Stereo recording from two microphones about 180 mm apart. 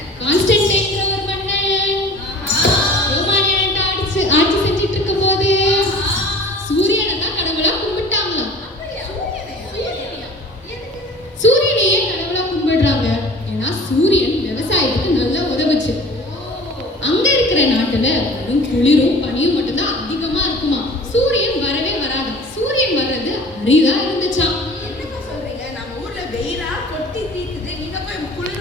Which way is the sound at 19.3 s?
90° left.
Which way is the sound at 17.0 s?
90° left.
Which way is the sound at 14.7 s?
90° left.